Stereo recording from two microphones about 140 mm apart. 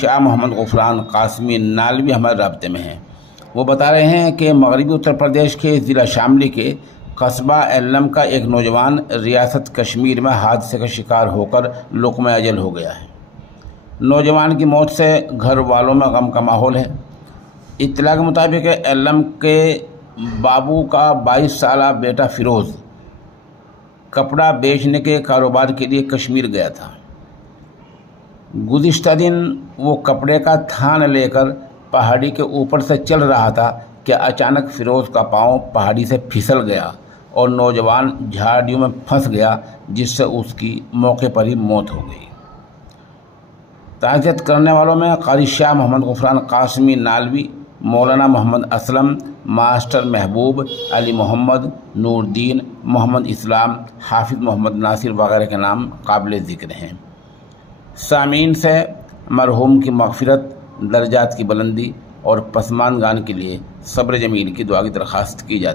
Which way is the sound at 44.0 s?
50° left (ahead or behind).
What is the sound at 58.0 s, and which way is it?
A man's voice, 45° left (ahead or behind).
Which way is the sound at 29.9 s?
50° left (ahead or behind).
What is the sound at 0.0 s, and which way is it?
Speech, 50° left (ahead or behind).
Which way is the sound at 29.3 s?
35° left (ahead or behind).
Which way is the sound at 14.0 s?
50° left (ahead or behind).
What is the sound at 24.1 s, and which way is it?
A man's voice, 50° left (ahead or behind).